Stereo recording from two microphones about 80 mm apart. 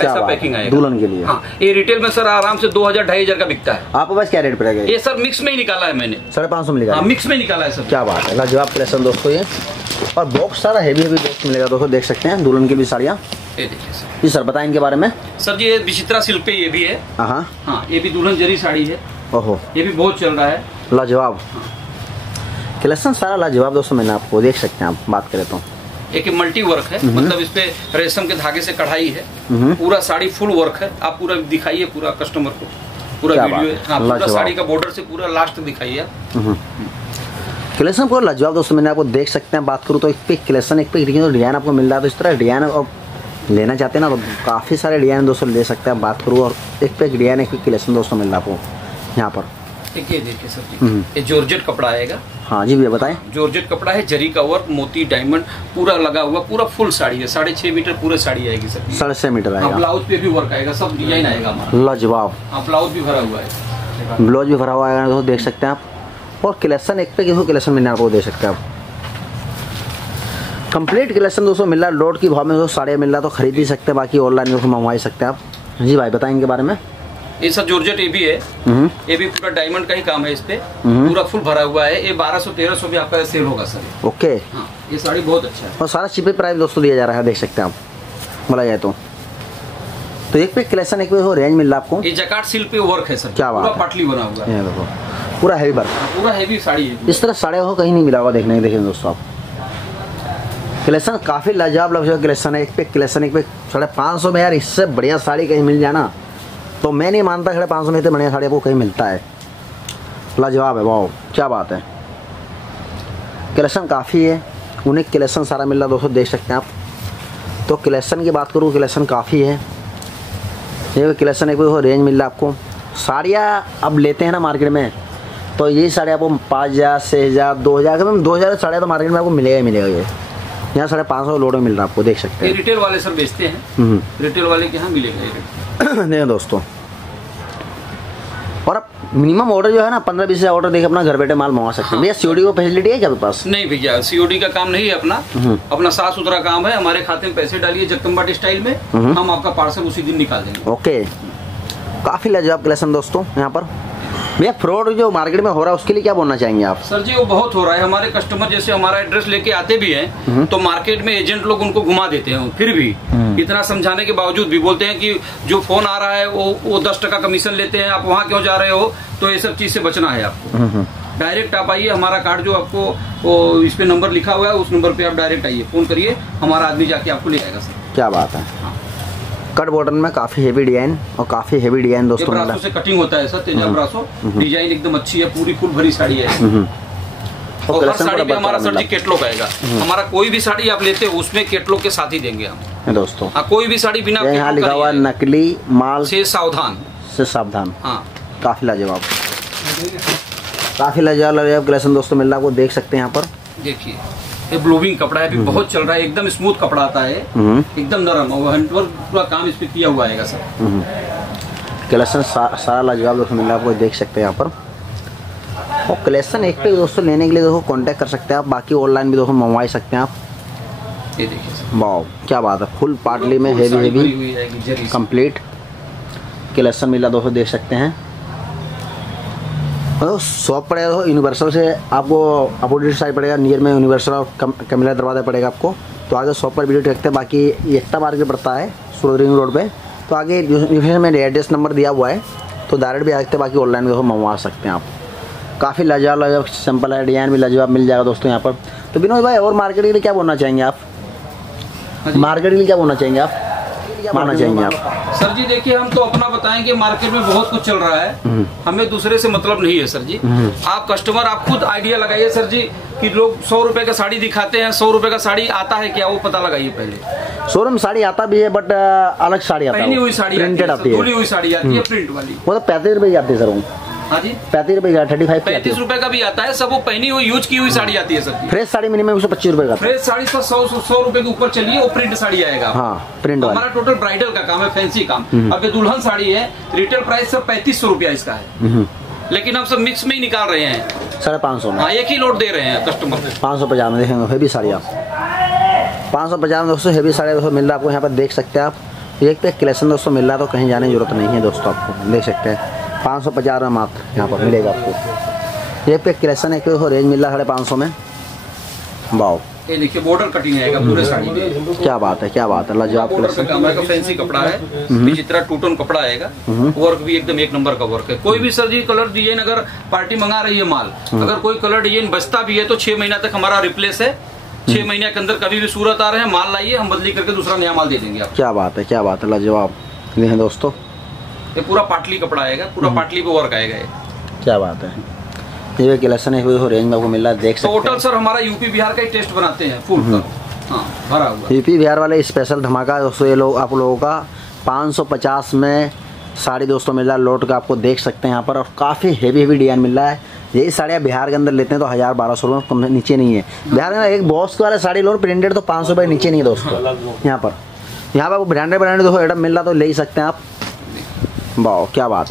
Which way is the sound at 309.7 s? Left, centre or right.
Right.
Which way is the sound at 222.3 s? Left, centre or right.
Centre.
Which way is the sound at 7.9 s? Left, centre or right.
Centre.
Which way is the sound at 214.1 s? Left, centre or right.
Centre.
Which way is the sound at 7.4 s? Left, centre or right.
Right.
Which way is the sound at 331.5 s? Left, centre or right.
Right.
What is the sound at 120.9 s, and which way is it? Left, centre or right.
Speech, centre.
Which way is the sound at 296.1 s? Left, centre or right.
Centre.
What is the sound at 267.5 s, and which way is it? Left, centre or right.
Speech, centre.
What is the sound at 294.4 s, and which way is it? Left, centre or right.
Speech, left.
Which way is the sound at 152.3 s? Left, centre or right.
Left.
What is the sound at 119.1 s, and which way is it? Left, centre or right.
Speech, centre.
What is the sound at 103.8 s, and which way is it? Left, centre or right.
Speech, centre.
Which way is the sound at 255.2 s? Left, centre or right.
Right.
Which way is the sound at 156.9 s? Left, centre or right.
Right.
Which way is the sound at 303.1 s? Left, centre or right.
Left.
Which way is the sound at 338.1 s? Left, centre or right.
Right.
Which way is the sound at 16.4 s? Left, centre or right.
Centre.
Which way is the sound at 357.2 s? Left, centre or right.
Left.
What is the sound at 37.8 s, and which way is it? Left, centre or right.
Speech, centre.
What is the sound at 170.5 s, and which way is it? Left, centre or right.
Speech, centre.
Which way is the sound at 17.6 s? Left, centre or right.
Right.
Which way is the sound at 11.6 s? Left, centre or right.
Left.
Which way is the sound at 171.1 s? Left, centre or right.
Right.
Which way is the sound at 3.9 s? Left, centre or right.
Left.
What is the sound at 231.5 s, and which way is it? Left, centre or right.
Speech, centre.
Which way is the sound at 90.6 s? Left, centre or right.
Left.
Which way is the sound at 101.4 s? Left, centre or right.
Left.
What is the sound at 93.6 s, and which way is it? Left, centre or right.
Speech, right.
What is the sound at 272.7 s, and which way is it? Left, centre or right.
Speech, centre.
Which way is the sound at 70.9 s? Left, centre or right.
Centre.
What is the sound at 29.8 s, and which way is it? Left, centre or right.
Speech, centre.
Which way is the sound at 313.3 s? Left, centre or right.
Right.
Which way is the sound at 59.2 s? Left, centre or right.
Centre.